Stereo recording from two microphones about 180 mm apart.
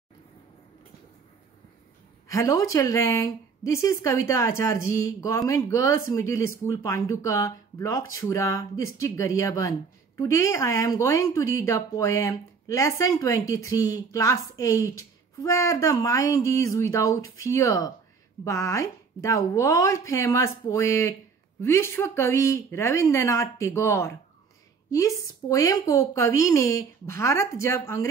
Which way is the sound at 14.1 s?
15° left (ahead or behind).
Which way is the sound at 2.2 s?
15° left (ahead or behind).